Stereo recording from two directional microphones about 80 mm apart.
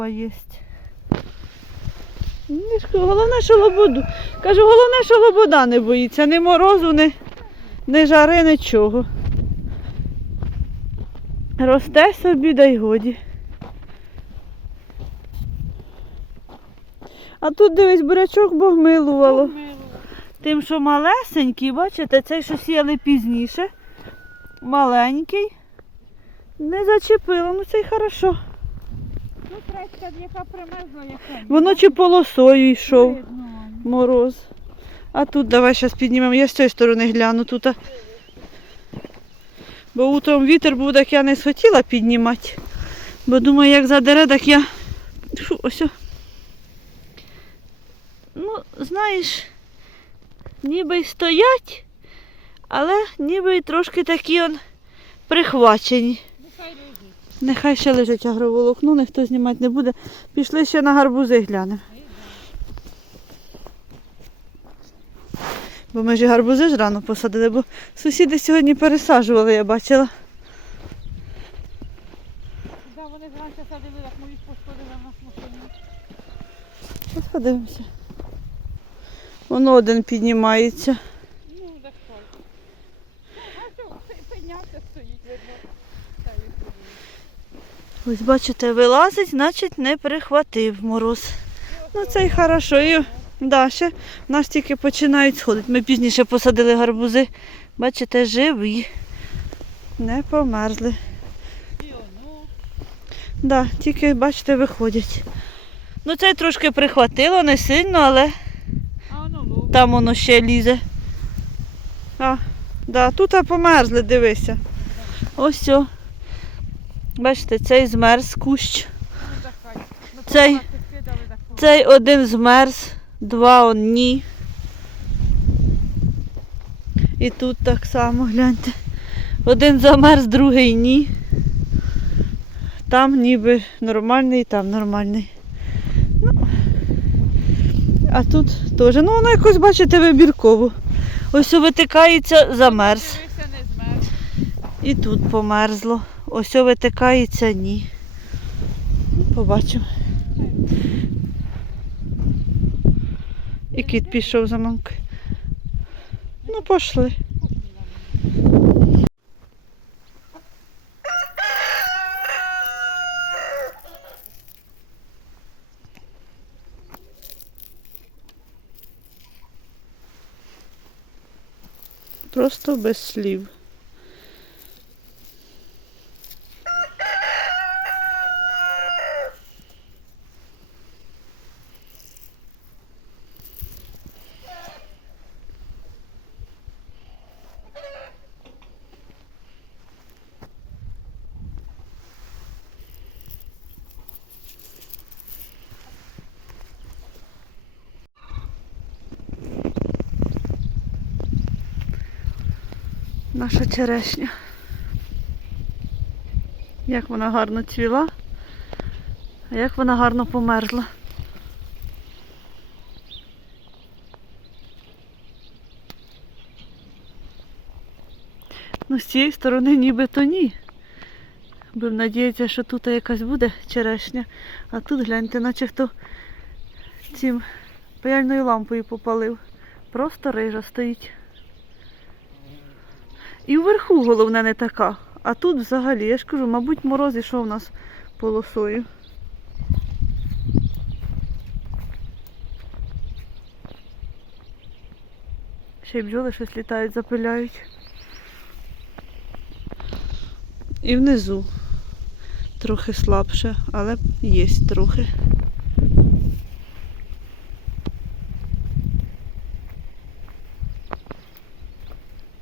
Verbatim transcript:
є. Головне, що лободу. Кажу, головне, що лобода не боїться. Ні морозу, ні, ні жари, нічого. Росте собі, дай годі. А тут, дивись, бурячок богмилувало. Тим, що малесенький, бачите, цей, що сіяли пізніше. Маленький. Не зачепило, ну це й хорошо. Тут речка, яка примерзла, яка. Воно чи полосою йшов мороз. А тут давай зараз піднімемо, я з цієї сторони гляну тут. Бо утром вітер був, так я не схотіла піднімати. Бо думаю, як задере, так я... Фу, ось. Ну, знаєш, ніби й стоять, але ніби й трошки такі он прихвачені. Нехай лежить. Нехай ще лежить агроволокно, ніхто знімати не буде. Пішли ще на гарбузи глянемо. Бо ми ж гарбузи ж рано посадили, бо сусіди сьогодні пересаджували, я бачила. Так, вони зранку садили, як ми їх посадили в нас машину. Ось подивимося. Воно один піднімається. Ну, так так. А що, пеняти стоїть, видно. Ось, бачите, вилазить, значить не перехватив мороз. Ну, це й хорошо. І, да, ще в нас тільки починають сходити. Ми пізніше посадили гарбузи. Бачите, живі. Не померзли. Да, тільки, бачите, виходять. Ну, це трошки прихватило, не сильно, але... Там воно ще лізе. А, да, тут померзли, дивися. Ось о. Бачите, цей змерз кущ. Цей, цей один змерз, два он ні. І тут так само, гляньте. Один замерз, другий ні. Там ніби нормальний, там нормальний. Ну. А тут теж, ну воно якось, бачите, вибірково. Ось витикається, замерз. І тут померзло. Ось витикається, ні. Побачимо. І кіт пішов за мамкою. Ну, пішли. Просто без слів. Наша черешня. Як вона гарно цвіла, а як вона гарно померзла. Ну, з цієї сторони нібито ні. Будемо надіятися, що тут якась буде черешня. А тут, гляньте, наче хто цим паяльною лампою попалив. Просто рижа стоїть. І вверху, головне, не така. А тут взагалі, я ж кажу, мабуть, мороз ішов у нас полосою. Ще й бджоли щось літають, запиляють. І внизу трохи слабше, але є трохи.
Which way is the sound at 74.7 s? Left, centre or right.
Centre.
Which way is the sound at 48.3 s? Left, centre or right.
Right.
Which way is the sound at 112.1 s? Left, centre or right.
Centre.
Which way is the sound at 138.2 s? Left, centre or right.
Left.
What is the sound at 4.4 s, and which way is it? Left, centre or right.
Speech, left.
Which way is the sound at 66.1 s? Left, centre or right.
Left.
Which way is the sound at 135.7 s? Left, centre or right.
Centre.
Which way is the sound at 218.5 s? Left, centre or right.
Left.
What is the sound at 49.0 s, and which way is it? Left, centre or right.
Speech, centre.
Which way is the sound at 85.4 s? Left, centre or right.
Centre.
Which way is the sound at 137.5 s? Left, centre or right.
Centre.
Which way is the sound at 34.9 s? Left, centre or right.
Left.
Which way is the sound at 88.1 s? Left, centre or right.
Left.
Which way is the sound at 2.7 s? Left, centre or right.
Left.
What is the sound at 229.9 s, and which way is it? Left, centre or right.
Speech, left.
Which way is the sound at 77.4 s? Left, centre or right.
Right.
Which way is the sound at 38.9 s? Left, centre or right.
Centre.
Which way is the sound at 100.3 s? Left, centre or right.
Left.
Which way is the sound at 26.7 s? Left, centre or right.
Left.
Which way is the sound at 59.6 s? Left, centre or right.
Right.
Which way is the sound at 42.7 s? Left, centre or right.
Left.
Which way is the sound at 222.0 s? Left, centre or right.
Left.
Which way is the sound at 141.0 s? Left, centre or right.
Centre.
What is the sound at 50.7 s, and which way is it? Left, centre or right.
Speech, centre.